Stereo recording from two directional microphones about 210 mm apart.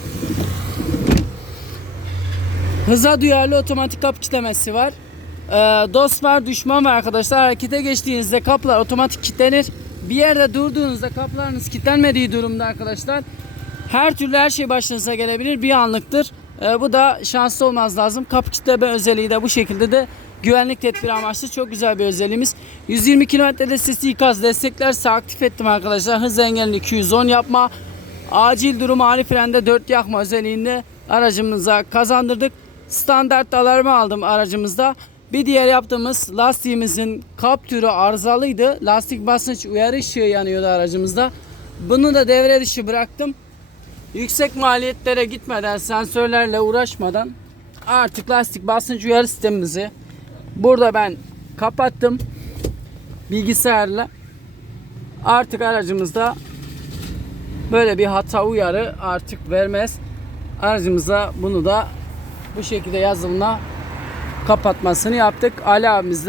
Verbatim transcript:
Hıza duyarlı otomatik kapı kilitlemesi var. Ee, dost var, düşman var arkadaşlar. Harekete geçtiğinizde kapılar otomatik kilitlenir. Bir yerde durduğunuzda kapılarınız kilitlenmediği durumda arkadaşlar her türlü her şey başınıza gelebilir. Bir anlıktır. Ee, bu da şanslı olmaz lazım. Kapı kilitleme özelliği de bu şekilde de güvenlik tedbiri amaçlı çok güzel bir özelliğimiz. yüz yirmi kilometrede sesli ikaz desteklerse aktif ettim arkadaşlar. Hız engelini iki yüz on yapma. Acil durum ani frende dört yakma özelliğinde aracımıza kazandırdık. Standart alarmı aldım aracımızda. Bir diğer yaptığımız lastiğimizin kap türü arızalıydı. Lastik basınç uyarı ışığı yanıyordu aracımızda. Bunu da devre dışı bıraktım. Yüksek maliyetlere gitmeden, sensörlerle uğraşmadan artık lastik basınç uyarı sistemimizi burada ben kapattım bilgisayarla. Artık aracımızda böyle bir hata uyarı artık vermez. Aracımıza bunu da bu şekilde yazılımla kapatmasını yaptık. Ali abimizle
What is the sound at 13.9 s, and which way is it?
Speech, 35° left (ahead or behind).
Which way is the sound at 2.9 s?
40° left (ahead or behind).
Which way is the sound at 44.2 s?
20° left (ahead or behind).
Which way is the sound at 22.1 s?
35° left (ahead or behind).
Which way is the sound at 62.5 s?
25° left (ahead or behind).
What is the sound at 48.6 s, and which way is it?
Speech, 10° right (ahead or behind).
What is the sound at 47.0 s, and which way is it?
Speech, 40° right (ahead or behind).